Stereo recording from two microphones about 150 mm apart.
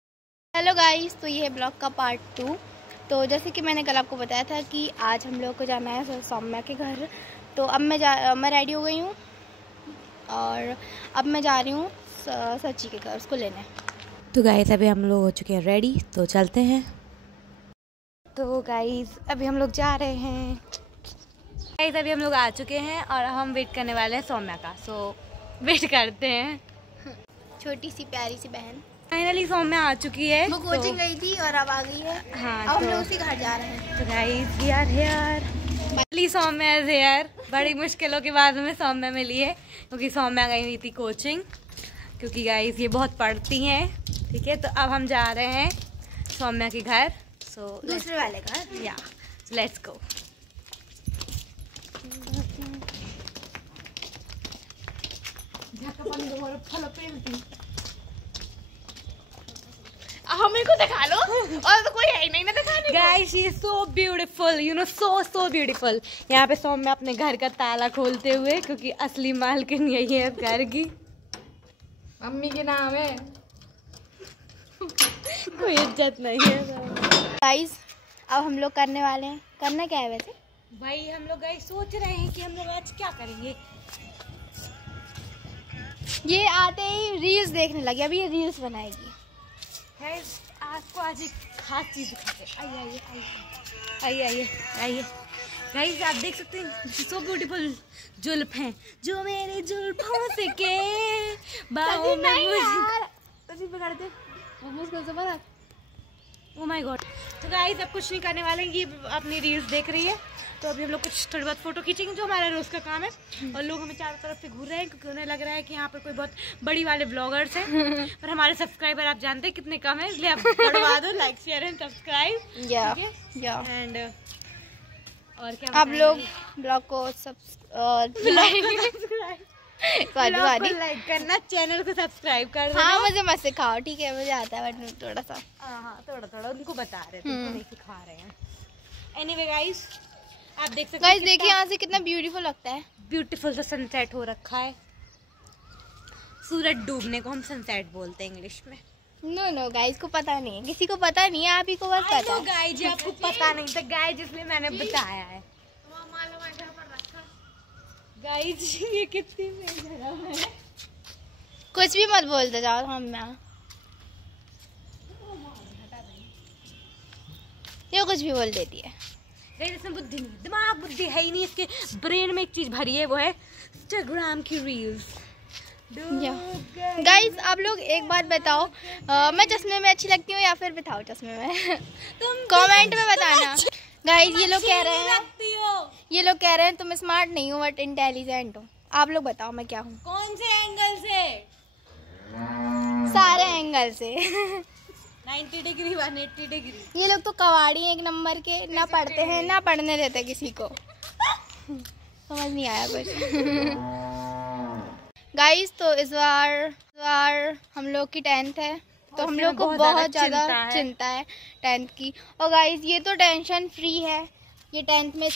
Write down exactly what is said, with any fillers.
Hello guys, तो ये है ब्लॉग का पार्ट टू। तो जैसे कि मैंने कल आपको बताया था कि आज हम लोग को जाना है सौम्या के घर। तो अब मैं जा मैं रेडी हो गई हूँ और अब मैं जा रही हूँ सची के घर उसको लेने। तो गाइस अभी हम लोग हो चुके हैं रेडी, तो चलते हैं। तो गाइस अभी हम लोग जा रहे हैं। गाइस अभी हम लोग आ चुके हैं और हम वेट करने वाले हैं सौम्या का। सो वेट करते हैं। छोटी सी प्यारी सी बहन फाइनली सौम्या आ चुकी है। वो कोचिंग तो... गई थी और अब आ गई है। हाँ, अब तो... हम लोग उसी घर जा रहे हैं। तो guys we are here. Finally Saumya is here. बड़ी मुश्किलों के बाद में सौम्या मिली है क्योंकि सौम्या गई हुई थी कोचिंग, क्योंकि गाइस ये बहुत पढ़ती हैं। ठीक है, तो अब हम जा रहे हैं सौम्या के घर। सो so, दूसरे वाले घर। या लेट्स गो। हमें को दिखा लो और तो कोई है ही नहीं ना दिखाने को। Guys, she is so beautiful, you know, so so beautiful। यहाँ पे सौम्या अपने घर का ताला खोलते हुए, क्योंकि असली मालकिन यही है घर की। मम्मी के नाम है। कोई इज्जत नहीं है। गाइस अब हम लोग करने वाले हैं। करना क्या है वैसे भाई? हम लोग गाइस सोच रहे हैं कि हम लोग आज क्या करेंगे। ये आते ही रील्स देखने लगे। अभी ये रील्स बनाएगी। गाइस आपको आज एक खास चीज़ दिखाते हैं। आइए आइए आइए आइए आइए गाइस, आप देख सकते हैं सो ब्यूटीफुल जुल्फ हैं जो मेरे जुल्फों से के बाहों में मुझे पकड़ते मुश्किल से बना। Oh my God. तो गाइस अब कुछ नहीं करने वाले, ये अपनी रील्स देख रही है। तो अभी हम लोग कुछ थोड़ी बहुत फोटो खींचेंगे, जो हमारा रोज का काम है। और लोग हमें चारों तरफ से घूर रहे हैं क्योंकि उन्हें लग रहा है कि यहाँ पर कोई बहुत बड़ी वाले ब्लॉगर्स हैं। पर हमारे सब्सक्राइबर आप जानते हैं कितने कम है, इसलिए आप बढ़वा दो लाइक शेयर एंड सब्सक्राइब। या एंड और क्या आप लोग ब्लॉग को लाइक करना, चैनल को सब्सक्राइब कर देना। हाँ मुझे मत सिखाओ, ठीक है, मुझे आता है बट थोड़ा सा। हाँ थोड़ा थोड़ा उनको बता रहे थे, नहीं सिखा रहे हैं। एनीवे गाइस आप देख सकते हैं, देखिए यहाँ से कितना ब्यूटीफुल लगता है। ब्यूटीफुल सा सनसेट हो रखा है। सूरज डूबने को हम सनसेट बोलते हैं इंग्लिश में। नो नो गाइस को पता नहीं है, किसी को पता नहीं है, आप ही को बस पता है। गाइस जी आपको पता नहीं था गाइस, इसलिए मैंने बताया है। गाइस ये कितनी बेशरम है। कुछ भी मत बोलते जाओ। हम ये कुछ भी बोल देती है। इसमें बुद्धि नहीं, दिमाग बुद्धि है ही नहीं। इसके ब्रेन में एक चीज भरी है, वो है इंस्टाग्राम की रील्स। गाइस आप लोग एक बात बताओ, आ, मैं चश्मे में अच्छी लगती हूँ या फिर बिठाओ चश्मे में? तुम कमेंट में बताना। गाइस ये लोग कह रहे हैं ये लोग कह रहे हैं तुम स्मार्ट नहीं हो बट इंटेलिजेंट हो। आप लोग बताओ मैं क्या हूँ? कौन से एंगल से? सारे एंगल से। नब्बे डिग्री एक सौ अस्सी डिग्री। ये लोग तो कवाड़ी एक नंबर के, ना पढ़ते हैं ना पढ़ने देते किसी को। समझ नहीं आया कुछ। गाइस तो इस बार इस बार हम लोग की टेंथ है, तो हम लोग को बहुत ज़्यादा चिंता है टेंथ की। और गाइस ये तो टेंशन फ्री है, ये टेंथ में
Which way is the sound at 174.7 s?
35° left (ahead or behind).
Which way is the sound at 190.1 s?
45° left (ahead or behind).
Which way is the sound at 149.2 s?
40° right (ahead or behind).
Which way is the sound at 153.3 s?
20° left (ahead or behind).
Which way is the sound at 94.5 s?
15° left (ahead or behind).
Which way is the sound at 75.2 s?
25° right (ahead or behind).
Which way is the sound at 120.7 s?
15° right (ahead or behind).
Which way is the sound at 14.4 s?
90° right.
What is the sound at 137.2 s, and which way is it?
A woman's voice, 5° left (ahead or behind).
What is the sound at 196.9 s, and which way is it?
Speech, 20° right (ahead or behind).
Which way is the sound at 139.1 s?
15° right (ahead or behind).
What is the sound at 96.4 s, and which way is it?
Speech, 25° left (ahead or behind).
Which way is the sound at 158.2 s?
50° right (ahead or behind).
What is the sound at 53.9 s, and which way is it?
Clip-clop, 60° left (ahead or behind).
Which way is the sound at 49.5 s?
10° right (ahead or behind).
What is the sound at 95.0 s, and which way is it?
Music, 30° left (ahead or behind).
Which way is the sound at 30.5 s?
20° left (ahead or behind).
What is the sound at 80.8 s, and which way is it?
A woman's voice, 90° left.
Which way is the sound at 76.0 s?
45° right (ahead or behind).